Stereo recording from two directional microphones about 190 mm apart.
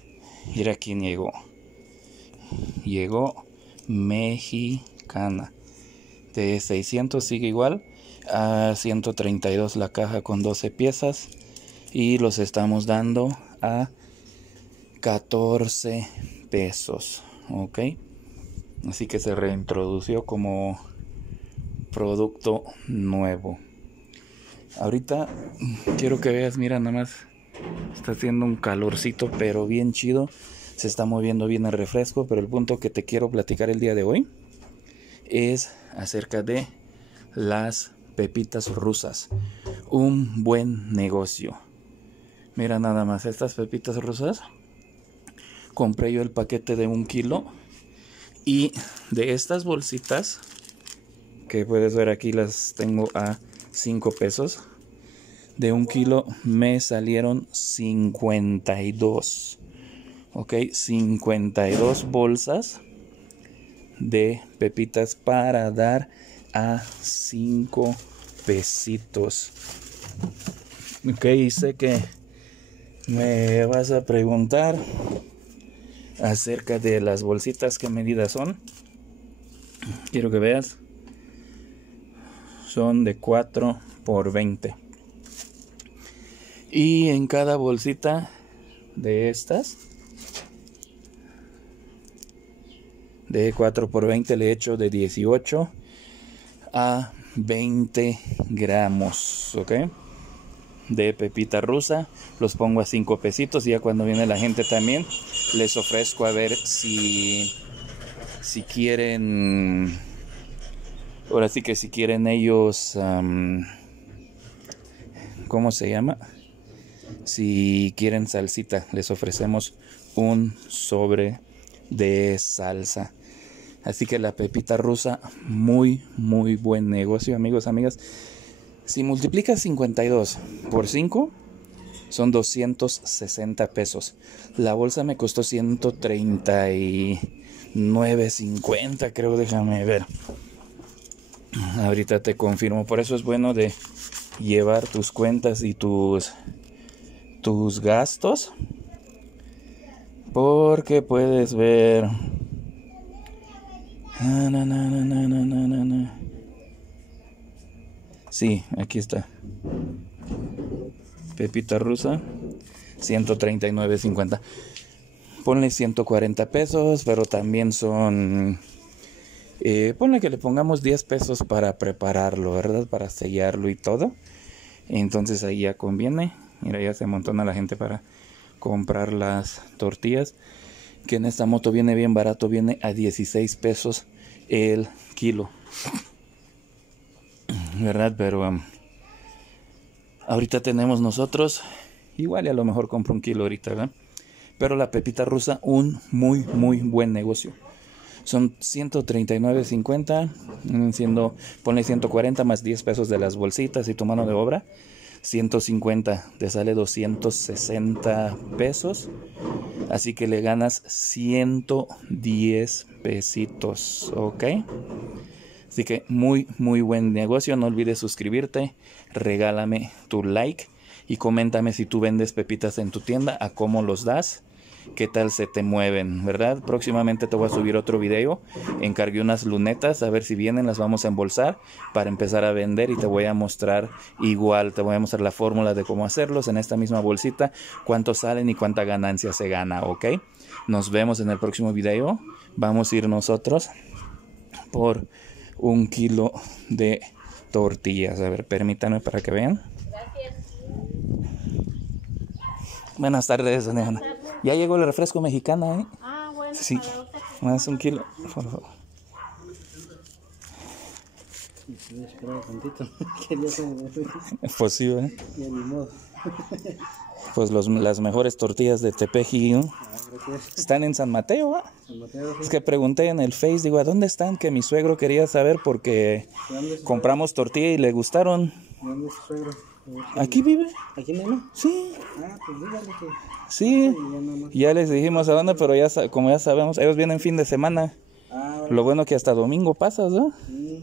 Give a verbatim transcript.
Mira quién llegó. Llegó mexicana. De seiscientos sigue igual. A ciento treinta y dos la caja con doce piezas. Y los estamos dando a catorce pesos. Ok. Así que se reintrodució como producto nuevo. Ahorita quiero que veas, mira nada más. Está haciendo un calorcito pero bien chido. Se está moviendo bien el refresco. Pero el punto que te quiero platicar el día de hoy es acerca de las pepitas rusas. Un buen negocio. Mira nada más, estas pepitas rusas. Compré yo el paquete de un kilo. Y de estas bolsitas, que puedes ver aquí, las tengo a cinco pesos. De un kilo me salieron cincuenta y dos. Ok, cincuenta y dos bolsas de pepitas para dar a cinco pesitos. Ok, sé que me vas a preguntar acerca de las bolsitas, qué medidas son. Quiero que veas. Son de cuatro por veinte. Y en cada bolsita de estas de cuatro por veinte le echo de dieciocho a veinte gramos, ok, de pepita rusa. Los pongo a cinco pesitos y ya cuando viene la gente también les ofrezco a ver si si quieren, ahora sí que si quieren ellos um, ¿cómo se llama? Si quieren salsita, les ofrecemos un sobre de salsa. Así que la pepita rusa, muy muy buen negocio, amigos, amigas. Si multiplicas cincuenta y dos por cinco, son doscientos sesenta pesos. La bolsa me costó ciento treinta y nueve cincuenta, creo, déjame ver. Ahorita te confirmo. Por eso es bueno de llevar tus cuentas y tus tus gastos, porque puedes ver na, na, na, na, na, na, na, na. Sí, aquí está pepita rusa, ciento treinta y nueve cincuenta. Ponle ciento cuarenta pesos, pero también son eh, ponle que le pongamos diez pesos para prepararlo, ¿verdad? Para sellarlo y todo. Entonces ahí ya conviene. Mira, ya se amontona la gente para comprar las tortillas. Que en esta moto viene bien barato. Viene a dieciséis pesos el kilo. ¿Verdad? Pero um, ahorita tenemos nosotros. Igual y a lo mejor compro un kilo ahorita, ¿verdad? Pero la pepita rusa, un muy muy buen negocio. Son ciento treinta y nueve cincuenta. Siendo, ponle ciento cuarenta más diez pesos de las bolsitas y tu mano de obra. ciento cincuenta, te sale doscientos sesenta pesos, así que le ganas ciento diez pesitos, ok. Así que muy muy buen negocio. No olvides suscribirte, regálame tu like y coméntame si tú vendes pepitas en tu tienda, a cómo los das, qué tal se te mueven, ¿verdad? Próximamente te voy a subir otro video. Encargué unas lunetas, a ver si vienen, las vamos a embolsar para empezar a vender y te voy a mostrar igual, te voy a mostrar la fórmula de cómo hacerlos en esta misma bolsita, cuánto salen y cuánta ganancia se gana, ¿ok? Nos vemos en el próximo video. Vamos a ir nosotros por un kilo de tortillas. A ver, permítanme para que vean. Gracias. Buenas tardes, doña Ana. Ya llegó el refresco mexicana, ¿eh? Ah, bueno. Sí, más un kilo, por favor. Pues sí, ¿eh? Pues los, las mejores tortillas de Tepeji, ¿no? Están en San Mateo, ¿eh? San Mateo, sí. Es que pregunté en el Face, digo, ¿a dónde están? Que mi suegro quería saber porque compramos tortilla y le gustaron. ¿Dónde es su suegro? ¿Aquí vive? ¿Aquí mismo? Sí. Ah, pues dígale que... Sí, ya les dijimos a dónde, pero ya como ya sabemos, ellos vienen fin de semana. Ah, bueno. Lo bueno que hasta domingo pasas, ¿no? Sí.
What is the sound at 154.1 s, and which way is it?
Speech, 5° left (ahead or behind).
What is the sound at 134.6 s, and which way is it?
Speech, 20° right (ahead or behind).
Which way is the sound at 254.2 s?
25° left (ahead or behind).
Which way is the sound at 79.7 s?
Centre (ahead or behind).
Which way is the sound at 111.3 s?
10° right (ahead or behind).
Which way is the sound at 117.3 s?
25° right (ahead or behind).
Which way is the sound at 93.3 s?
10° right (ahead or behind).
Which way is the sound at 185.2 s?
Centre (ahead or behind).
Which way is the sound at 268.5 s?
25° right (ahead or behind).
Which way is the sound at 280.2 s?
20° right (ahead or behind).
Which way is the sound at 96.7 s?
20° right (ahead or behind).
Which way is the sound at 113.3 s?
40° right (ahead or behind).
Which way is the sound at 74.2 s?
25° right (ahead or behind).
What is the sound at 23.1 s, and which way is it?
Speech, 20° right (ahead or behind).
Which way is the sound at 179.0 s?
15° right (ahead or behind).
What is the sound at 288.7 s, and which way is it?
Speech, 15° right (ahead or behind).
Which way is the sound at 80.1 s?
10° right (ahead or behind).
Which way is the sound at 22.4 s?
Centre (ahead or behind).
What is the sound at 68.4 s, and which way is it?
Speech, 45° right (ahead or behind).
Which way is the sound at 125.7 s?
25° right (ahead or behind).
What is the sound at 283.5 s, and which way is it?
A man's voice, 15° right (ahead or behind).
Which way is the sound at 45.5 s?
15° right (ahead or behind).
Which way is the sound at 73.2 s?
50° right (ahead or behind).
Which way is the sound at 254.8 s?
40° left (ahead or behind).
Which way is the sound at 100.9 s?
10° right (ahead or behind).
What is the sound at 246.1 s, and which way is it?
Speech, 20° right (ahead or behind).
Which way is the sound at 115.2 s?
30° right (ahead or behind).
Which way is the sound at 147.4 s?
5° left (ahead or behind).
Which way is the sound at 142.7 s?
10° right (ahead or behind).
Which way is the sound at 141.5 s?
30° right (ahead or behind).